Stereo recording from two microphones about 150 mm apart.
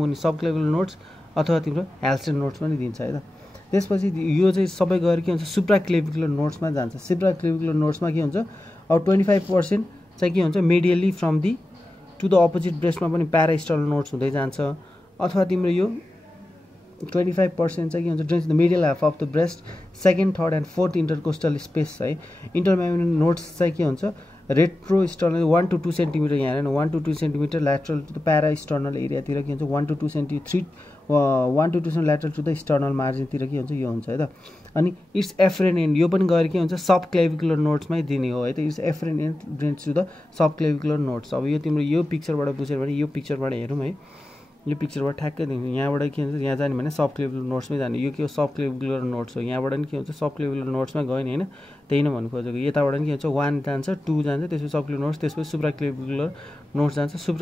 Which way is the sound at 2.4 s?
15° left (ahead or behind).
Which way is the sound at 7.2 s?
15° left (ahead or behind).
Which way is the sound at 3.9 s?
5° left (ahead or behind).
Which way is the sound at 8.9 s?
25° left (ahead or behind).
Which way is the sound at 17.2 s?
15° left (ahead or behind).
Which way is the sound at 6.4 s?
25° left (ahead or behind).